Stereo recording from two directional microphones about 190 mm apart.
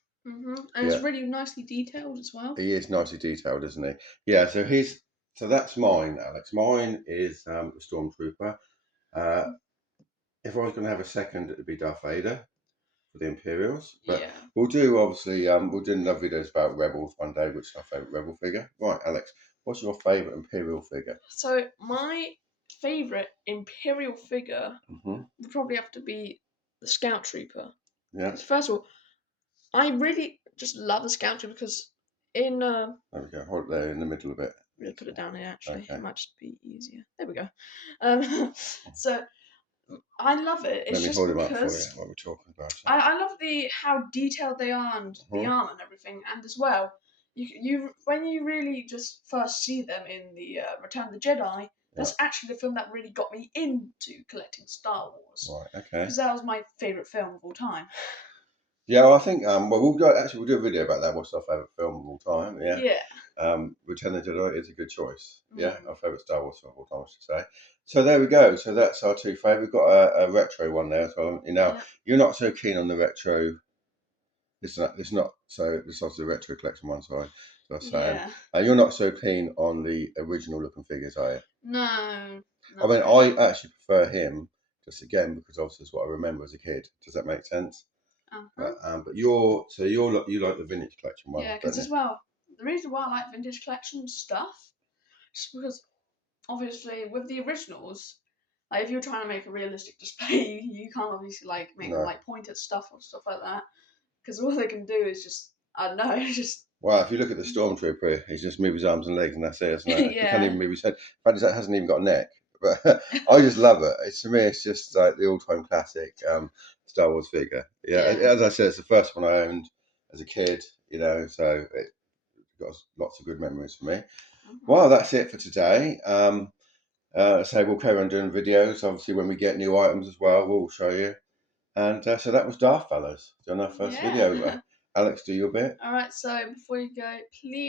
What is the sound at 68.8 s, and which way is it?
Speech, 30° right (ahead or behind).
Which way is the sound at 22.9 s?
50° left (ahead or behind).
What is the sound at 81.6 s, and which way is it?
Speech, 55° left (ahead or behind).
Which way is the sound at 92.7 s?
50° left (ahead or behind).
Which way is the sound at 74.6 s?
30° right (ahead or behind).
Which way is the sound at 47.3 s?
50° left (ahead or behind).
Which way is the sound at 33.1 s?
30° right (ahead or behind).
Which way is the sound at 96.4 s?
50° left (ahead or behind).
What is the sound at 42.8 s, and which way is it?
Speech, 50° left (ahead or behind).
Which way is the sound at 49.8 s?
45° left (ahead or behind).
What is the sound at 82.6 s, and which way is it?
Speech, 25° right (ahead or behind).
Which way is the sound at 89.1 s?
65° right (ahead or behind).